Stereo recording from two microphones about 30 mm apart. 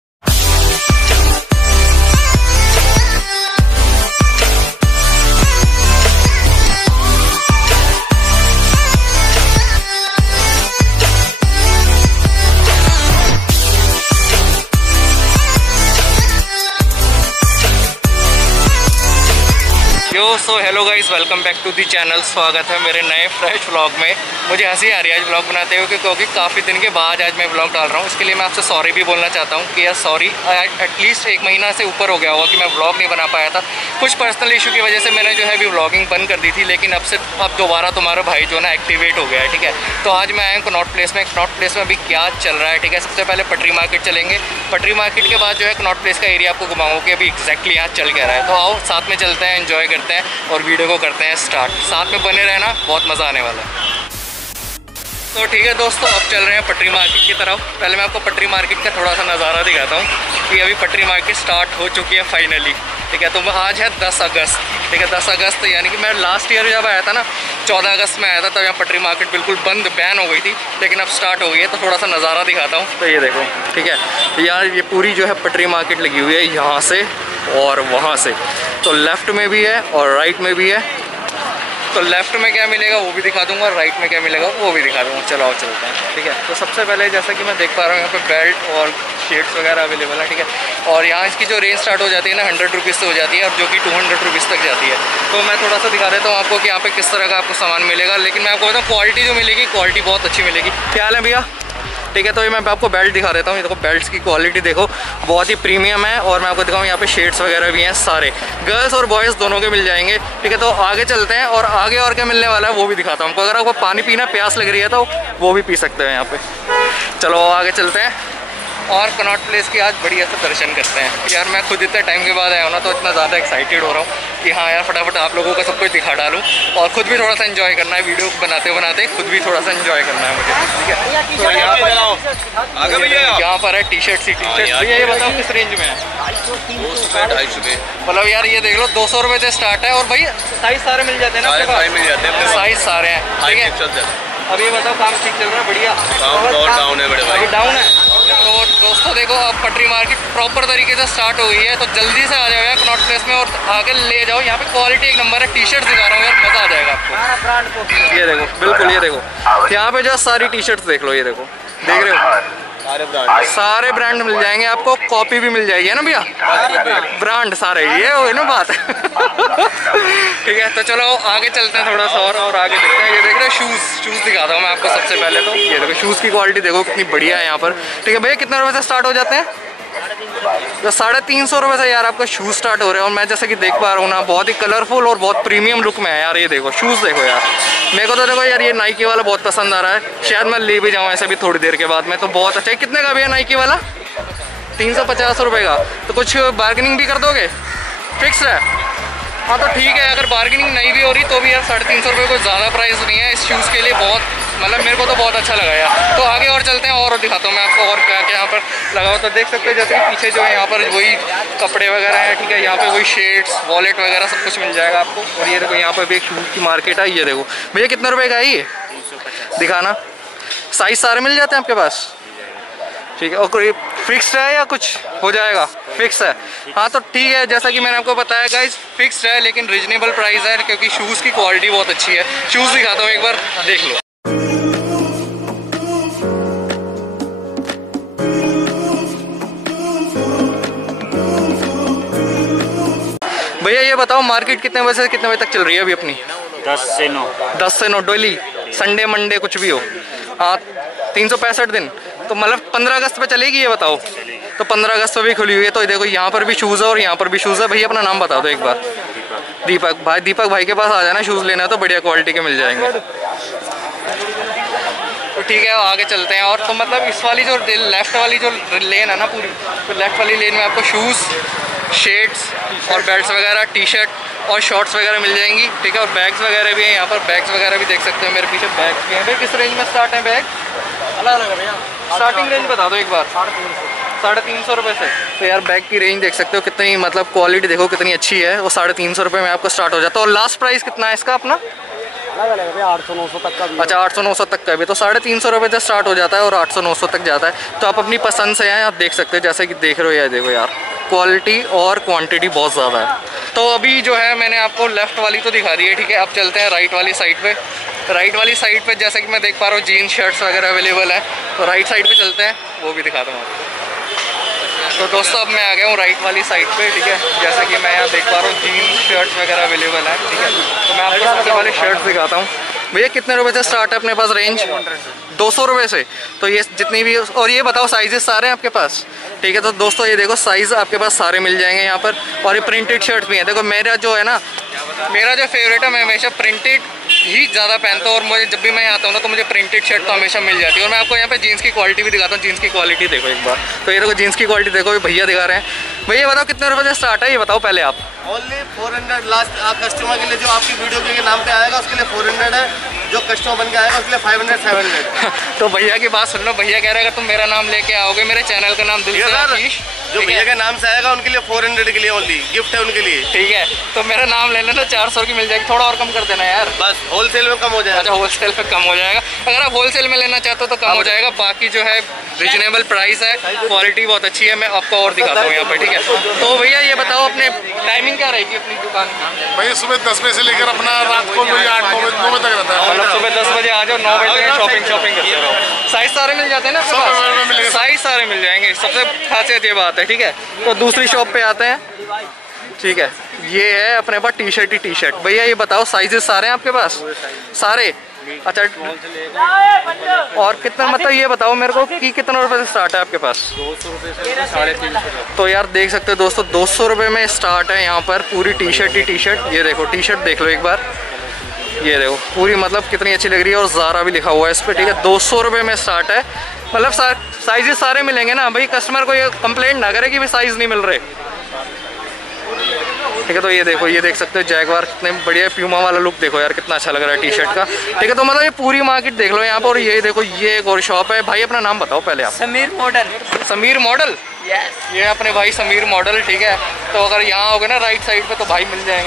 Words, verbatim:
Yo so hello guys, welcome back to the channel. स्वागत है मेरे नए फ्रेश व्लॉग में। मुझे हंसी आ रही है आज व्लॉग बनाते हुए क्योंकि काफ़ी दिन के बाद आज मैं व्लॉग डाल रहा हूँ। इसके लिए मैं आपसे सॉरी भी बोलना चाहता हूँ कि यार सॉरी, एटलीस्ट एक महीना से ऊपर हो गया होगा कि मैं व्लॉग नहीं बना पाया था। कुछ पर्सनल इशू की वजह से मैंने जो है अभी व्लॉगिंग बंद कर दी थी, लेकिन अब से अब दोबारा तुम्हारा भाई जो ना एक्टिवेट हो गया है। ठीक है, तो आज मैं आया हूँ कनॉट प्लेस में। कनॉट प्लेस में अभी क्या चल रहा है, ठीक है। सबसे पहले पटरी मार्केट चलेंगे। पटरी मार्केट के बाद जो है कनॉट प्लेस का एरिया आपको घुमाऊंगा कि अभी एक्जैक्टली यहाँ चल क्या रहा है। तो आओ साथ में चलते हैं, एंजॉय करते हैं और वीडियो को करते हैं स्टार्ट। साथ में बने रहना, बहुत मज़ा आने वाला है। तो ठीक है दोस्तों, अब चल रहे हैं पटरी मार्केट की तरफ। पहले मैं आपको पटरी मार्केट का थोड़ा सा नज़ारा दिखाता हूँ कि अभी पटरी मार्केट स्टार्ट हो चुकी है फाइनली। ठीक है, तो आज है दस अगस्त। ठीक है, दस अगस्त यानी कि मैं लास्ट ईयर जब आया था ना, चौदह अगस्त में आया था, तब यहाँ पटरी मार्केट बिल्कुल बंद बैन हो गई थी, लेकिन अब स्टार्ट हो गई है। तो थोड़ा सा नज़ारा दिखाता हूँ। तो ये देखो, ठीक है, यार ये पूरी जो है पटरी मार्केट लगी हुई है यहाँ से और वहाँ से। तो लेफ़्ट में भी है और राइट में भी है। तो लेफ़्ट में क्या मिलेगा वो भी दिखा दूंगा, और राइट में क्या मिलेगा वो भी दिखा दूंगा। चलो चलते हैं। ठीक है, तो सबसे पहले जैसा कि मैं देख पा रहा हूँ यहाँ पे बेल्ट और शेड्स वगैरह अवेलेबल है। ठीक है, और यहाँ इसकी जो रेंज स्टार्ट हो जाती है ना हंड्रेड रुपीज़ से हो जाती है, और जो कि टू हंड्रेड रुपीज़ तक जाती है। तो मैं थोड़ा सा दिखा देता हूँ आपको कि यहाँ पे किस तरह का आपको सामान मिलेगा। लेकिन मैं आपको बताऊँ क्वालिटी जो मिलेगी, क्वालिटी बहुत अच्छी मिलेगी। क्या हाल है भैया? ठीक है, तो ये मैं आपको बेल्ट दिखा देता हूँ। ये देखो बेल्ट्स की क्वालिटी देखो, बहुत ही प्रीमियम है। और मैं आपको दिखाऊँ यहाँ पे शेड्स वगैरह भी हैं, सारे गर्ल्स और बॉयज़ दोनों के मिल जाएंगे। ठीक है, तो आगे चलते हैं और आगे और क्या मिलने वाला है वो भी दिखाता हूँ आपको। अगर आपको पानी पीना प्यास लग रही है तो वो भी पी सकते हैं यहाँ पे। चलो आगे चलते हैं और कनॉट प्लेस के आज बढ़िया से दर्शन करते हैं। यार मैं खुद इतने टाइम के बाद आया हूँ ना, तो इतना ज़्यादा एक्साइटेड हो रहा हूँ कि हाँ यार फटाफट आप लोगों का सब कुछ दिखा डालूँ और ख़ुद भी थोड़ा सा एंजॉय करना है। वीडियो बनाते बनाते खुद भी थोड़ा सा एंजॉय करना है मुझे। ठीक है, तो यहाँ पर यहाँ पर है T shirt C T shirt. ये बताओ किस रेंज में है? मतलब यार ये देख लो, दो सौ रुपये से स्टार्ट है। और भाई साइज़ सारे मिल जाते हैं ना, मिल जाते हैं, साइज़ सारे हैं। ठीक है, अब ये बताओ काम ठीक चल रहा है? बढ़िया, डाउन है बड़े भाई, डाउन है। तो दोस्तों देखो, अब पटरी मार्केट प्रॉपर तरीके से स्टार्ट हो गई है, तो जल्दी से आ जाओ यार कनॉट प्लेस में और आगे ले जाओ। यहाँ पे क्वालिटी एक नंबर है। टी शर्ट दिखा रहा हूँ यार, मज़ा आ जाएगा आपको। ये देखो, बिल्कुल ये देखो, यहाँ पे जो सारी टी शर्ट्स देख लो, ये देखो, देख रहे हो, सारे ब्रांड सारे ब्रांड मिल जाएंगे आपको। कॉपी भी मिल जाएगी है ना भैया, ब्रांड सारे, ये हो ना बात। ठीक है, तो चलो आगे चलते हैं थोड़ा सा और और आगे देखते हैं। ये देख रहे हो शूज़, शूज़ दिखाता हूँ मैं आपको सबसे पहले। तो ये देखो शूज़ की क्वालिटी देखो कितनी बढ़िया है यहाँ पर। ठीक है भैया, कितने रुपये से स्टार्ट हो जाते हैं? तो साढ़े तीन सौ रुपये से यार आपका शूज़ स्टार्ट हो रहे हैं। और मैं जैसे कि देख पा रहा हूँ ना, बहुत ही कलरफुल और बहुत प्रीमियम लुक में है यार। ये देखो शूज़ देखो यार, मेरे को तो देखो यार ये नाइकी वाला बहुत पसंद आ रहा है। शायद मैं ले भी जाऊँ ऐसे भी थोड़ी देर के बाद में। तो बहुत अच्छा है। कितने का भैया नाइकी वाला? तीन सौ पचास रुपये का। तो कुछ बार्गेनिंग भी कर दोगे? फिक्स है? हाँ तो ठीक है, अगर बार्गेनिंग नहीं भी हो रही तो भी यार साढ़े तीन सौ रुपये कोई ज़्यादा प्राइस नहीं है इस शूज़ के लिए। बहुत मतलब मेरे को तो बहुत अच्छा लगा यार। तो आगे और चलते हैं और दिखाता हूँ मैं आपको और क्या क्या यहाँ पर लगा हुआ। तो देख सकते हो जैसे कि पीछे जो है यहाँ पर वही कपड़े वगैरह हैं। ठीक है, यहाँ पे वही शेड्स, वॉलेट वगैरह सब कुछ मिल जाएगा आपको। और ये देखो यहाँ पर भी एक शूज़ की मार्केट है। ये देखो भैया कितने रुपये का है ये? दिखाना, साइज़ सारे मिल जाते हैं आपके पास? ठीक है। और कोई फिक्स्ड है या कुछ हो जाएगा? फिक्स है। हाँ तो ठीक है, जैसा कि मैंने आपको बताया गाइस फिक्स्ड है लेकिन रीजनेबल प्राइस है, क्योंकि शूज़ की क्वालिटी बहुत अच्छी है। शूज़ दिखाता हूँ, एक बार देख लो। भैया ये बताओ मार्केट कितने बजे से कितने बजे तक चल रही है अभी अपनी? दस से नौ। दस से नौ डेली, संडे मंडे कुछ भी हो। हाँ तीन सौ पैंसठ दिन, तो मतलब पंद्रह अगस्त पे चलेगी ये बताओ? तो पंद्रह अगस्त पे भी खुली हुई है। तो देखो यहाँ पर भी शूज़ है और यहाँ पर भी शूज़ है। भैया अपना नाम बता दो एक बार। दीपक भाई। दीपक भाई के पास आ जाना, शूज़ लेना है तो बढ़िया क्वालिटी के मिल जाएंगे। तो ठीक है आगे चलते हैं। और तो मतलब इस वाली जो लेफ़्ट वाली जो लेन है ना पूरी, तो लेफ़्ट वाली लेन में आपको शूज़, शेड्स और बेल्ट्स वगैरह, टी शर्ट और शॉर्ट्स वगैरह मिल जाएंगी। ठीक है। और बैग्स वगैरह भी हैं यहाँ पर, बैग्स वगैरह भी देख सकते हो मेरे पीछे बैग्स भी हैं। भाई किस रेंज में स्टार्ट है बैग? अलग अलग है भैया, स्टार्टिंग रेंज बता दो एक बार। साढ़े तीन सौ साढ़े तीन सौ रुपये से। तो यार बैग की रेंज देख सकते हो कितनी, मतलब क्वालिटी देखो कितनी अच्छी है। वो साढ़े तीन सौ रुपये में आपको स्टार्ट हो जाता है। और लास्ट प्राइस कितना है इसका अपना? अलग अलग है, आठ सौ नौ सौ तक का भी। अच्छा आठ सौ नौ सौ तक का भी। तो साढ़े तीन सौ रुपये से स्टार्ट हो जाता है और आठ सौ नौ सौ तक जाता है। तो आप अपनी पसंद से आए, आप देख सकते हो जैसे कि देख रहे हो। यार देखो यार क्वालिटी और क्वांटिटी बहुत ज़्यादा है। तो अभी जो है मैंने आपको लेफ़्ट वाली तो दिखा दी है। ठीक है। अब चलते हैं राइट वाली साइड पे। राइट वाली साइड पे जैसा कि मैं देख पा रहा हूँ जीन्स शर्ट्स वगैरह अवेलेबल है। तो राइट साइड पे चलते हैं, वो भी दिखाता हूँ आपको। तो दोस्तों अब मैं आ गया हूँ राइट वाली साइड पे। ठीक है। जैसा कि मैं यहाँ देख पा रहा हूँ जीन्स शर्ट्स वगैरह अवेलेबल है। ठीक है। तो मैं आपको सबसे पहले शर्ट्स दिखाता हूँ। भैया कितने रुपए से स्टार्ट है अपने पास रेंज? दो सौ रुपये से। तो ये जितनी भी, और ये बताओ साइजेस सारे हैं आपके पास? ठीक है। तो दोस्तों ये देखो साइज़ आपके पास सारे मिल जाएंगे यहाँ पर। और ये प्रिंटेड शर्ट्स भी हैं। देखो मेरा जो है ना, मेरा जो फेवरेट है, मैं हमेशा प्रिंटेड ही ज़्यादा पहनता हूँ। और मुझे जब भी मैं आता हूँ ना तो मुझे प्रिंटेड शर्ट तो हमेशा मिल जाती है। और मैं आपको यहाँ पे जीन्स की क्वालिटी भी दिखाता हूँ। जीन्स की क्वालिटी देखो एक बार। तो ये देखो जीन्स की क्वालिटी देखो, ये भैया दिखा रहे हैं। भैया बताओ कितने रुपये से स्टार्ट है ये बताओ पहले आप? Only four hundred last customer के लिए, जो आपकी वीडियो के नाम पे आएगा उसके लिए फोर हंड्रेड है। जो कस्टमर बन के आएगा उसके लिए फाइव हंड्रेड सेवन हंड्रेड। तो भैया की बात सुन लो, भैया कह रहे हैं तुम मेरा नाम लेके आओगे, मेरे चैनल का नाम दिल से आशीष, जो भैया के नाम से आएगा उनके लिए फोर हंड्रेड के लिए ओनली गिफ्ट है उनके लिए। ठीक है। तो मेरा नाम ले लेना, चार सौ की मिल जाएगी। थोड़ा और कम कर देना यार, बस होलसेल में कम हो जाएगा। अच्छा होलसेल में कम हो जाएगा। अगर आप होलसेल में लेना चाहते हो तो कम हो जाएगा। बाकी जो है रीजनेबल प्राइस है, क्वालिटी बहुत अच्छी है। मैं आपको और दिखाता हूँ यहाँ पर। ठीक है। तो भैया ये बताओ अपने टाइमिंग क्या रहेगी अपनी दुकान की? भाई सुबह दस बजे से लेकर अपना रात को आठ नौ नौ बजे तक रहता है। मतलब सुबह दस बजे आ जाओ, नौ बजे शॉपिंग शॉपिंग करते रहो। साइज सारे मिल जाते हैं ना? साइज सारे मिल जाएंगे, सबसे खासियत ये बात है। ठीक है। तो दूसरी शॉप पे आते हैं। ठीक है। ये है अपने पास टी शर्ट ही टी शर्ट। भैया ये बताओ साइजेस सारे हैं आपके पास? सारे। अच्छा। और कितना, मतलब ये बताओ मेरे को कि कितना रुपए से स्टार्ट है आपके पास? दो सौ रुपये से साढ़े तीन सौ। तो यार देख सकते हो दोस्तों दो सौ रुपये में स्टार्ट है यहाँ पर पूरी टी शर्ट ही टी शर्ट। ये देखो टी शर्ट देख लो एक बार, ये देखो पूरी मतलब कितनी अच्छी लग रही है। और ज़ारा भी लिखा हुआ है इस पर। ठीक है। दो सौ रुपये में स्टार्ट है। मतलब साइजेस सारे मिलेंगे ना भाई, कस्टमर को ये कंप्लेंट ना करे कि भाई साइज़ नहीं मिल रहे। ठीक है। तो ये देखो, ये देख सकते हो जैगवार कितने बढ़िया प्यूमा वाला लुक देखो यार, कितना अच्छा लग रहा है टी शर्ट का। ठीक है। तो मतलब ये पूरी मार्केट देख लो यहाँ पर। और ये देखो ये एक और शॉप है। भाई अपना नाम बताओ पहले आप। Sameer model. Sameer model. Yes. ये अपने भाई समीर मॉडल। ठीक है। तो अगर यहाँ आओगे ना राइट साइड पे तो भाई मिल जाएंगे।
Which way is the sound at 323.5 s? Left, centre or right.
Centre.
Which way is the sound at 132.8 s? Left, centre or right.
Centre.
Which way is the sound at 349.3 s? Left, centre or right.
Centre.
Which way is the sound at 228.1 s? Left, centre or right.
Centre.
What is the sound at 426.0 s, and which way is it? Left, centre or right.
Speech, centre.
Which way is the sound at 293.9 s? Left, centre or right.
Centre.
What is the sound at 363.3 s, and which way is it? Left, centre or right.
Speech, centre.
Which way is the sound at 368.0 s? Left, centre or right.
Centre.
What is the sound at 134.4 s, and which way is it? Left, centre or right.
Speech, centre.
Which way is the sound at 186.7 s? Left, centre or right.
Left.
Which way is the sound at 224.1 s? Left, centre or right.
Left.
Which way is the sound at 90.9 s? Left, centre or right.
Centre.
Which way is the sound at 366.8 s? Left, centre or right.
Right.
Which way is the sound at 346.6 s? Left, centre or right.
Centre.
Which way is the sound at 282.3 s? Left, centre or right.
Left.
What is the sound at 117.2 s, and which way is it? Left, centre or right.
Speech, centre.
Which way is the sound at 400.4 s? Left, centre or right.
Left.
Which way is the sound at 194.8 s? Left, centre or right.
Centre.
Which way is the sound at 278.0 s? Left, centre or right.
Left.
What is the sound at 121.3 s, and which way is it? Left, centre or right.
Speech, centre.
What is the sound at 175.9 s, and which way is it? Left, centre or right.
Speech, left.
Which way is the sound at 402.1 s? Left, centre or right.
Left.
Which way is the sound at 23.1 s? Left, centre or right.
Centre.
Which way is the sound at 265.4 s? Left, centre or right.
Centre.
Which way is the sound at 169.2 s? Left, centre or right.
Left.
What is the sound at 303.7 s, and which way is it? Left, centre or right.
Speech, centre.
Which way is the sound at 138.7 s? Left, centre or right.
Centre.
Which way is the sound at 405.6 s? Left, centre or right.
Centre.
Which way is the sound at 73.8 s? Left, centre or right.
Centre.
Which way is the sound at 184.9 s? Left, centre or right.
Centre.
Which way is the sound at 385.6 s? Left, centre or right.
Centre.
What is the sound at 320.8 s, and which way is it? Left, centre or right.
Speech, centre.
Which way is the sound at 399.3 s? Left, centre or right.
Centre.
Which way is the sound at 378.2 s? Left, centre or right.
Centre.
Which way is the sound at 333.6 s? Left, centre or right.
Centre.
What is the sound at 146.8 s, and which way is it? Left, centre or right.
Speech, centre.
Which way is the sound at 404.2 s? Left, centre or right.
Centre.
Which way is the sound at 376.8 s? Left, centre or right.
Right.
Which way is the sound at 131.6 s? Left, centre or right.
Right.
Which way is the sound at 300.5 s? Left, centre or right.
Centre.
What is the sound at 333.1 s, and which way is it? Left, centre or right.
Speech, left.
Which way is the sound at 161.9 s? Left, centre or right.
Centre.